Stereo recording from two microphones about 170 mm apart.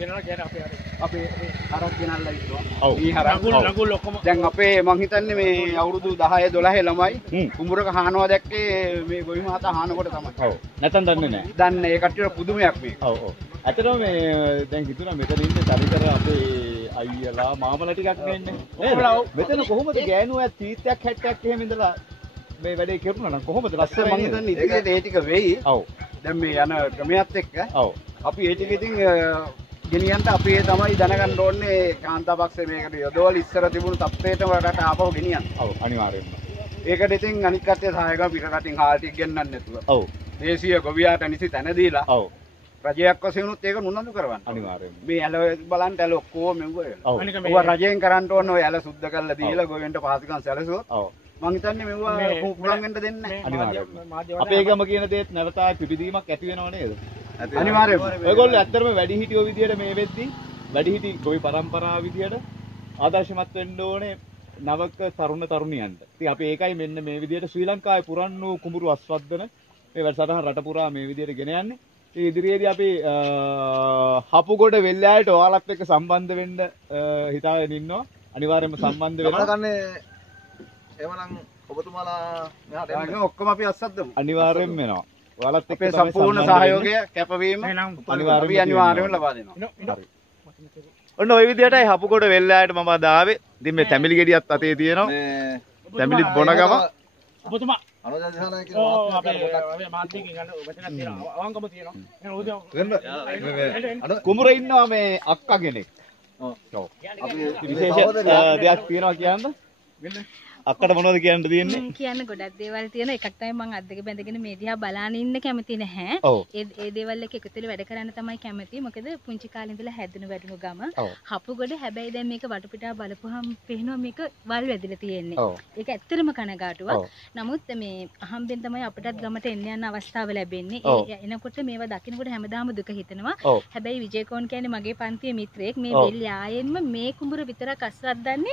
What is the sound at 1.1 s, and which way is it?
Speech, 75° right (ahead or behind).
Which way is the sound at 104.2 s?
40° right (ahead or behind).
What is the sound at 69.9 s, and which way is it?
A man's voice, 40° right (ahead or behind).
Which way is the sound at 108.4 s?
40° right (ahead or behind).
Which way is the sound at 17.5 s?
45° right (ahead or behind).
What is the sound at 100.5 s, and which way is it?
A man's voice, 5° right (ahead or behind).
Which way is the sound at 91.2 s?
15° right (ahead or behind).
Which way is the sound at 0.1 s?
10° left (ahead or behind).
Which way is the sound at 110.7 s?
45° right (ahead or behind).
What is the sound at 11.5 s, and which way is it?
Speech, 5° left (ahead or behind).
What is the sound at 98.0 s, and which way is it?
Speech, 65° left (ahead or behind).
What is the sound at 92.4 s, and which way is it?
A man's voice, 5° right (ahead or behind).